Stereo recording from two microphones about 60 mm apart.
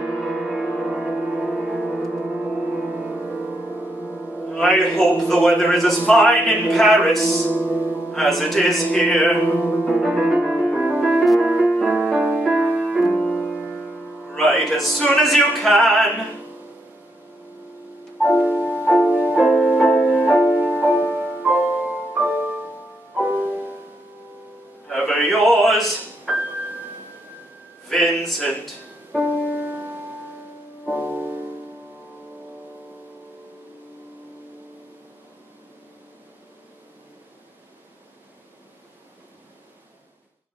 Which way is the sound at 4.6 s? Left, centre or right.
Centre.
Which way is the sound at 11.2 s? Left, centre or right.
Centre.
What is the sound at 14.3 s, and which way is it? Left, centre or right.
Music, centre.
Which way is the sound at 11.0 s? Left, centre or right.
Centre.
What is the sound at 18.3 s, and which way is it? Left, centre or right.
Music, left.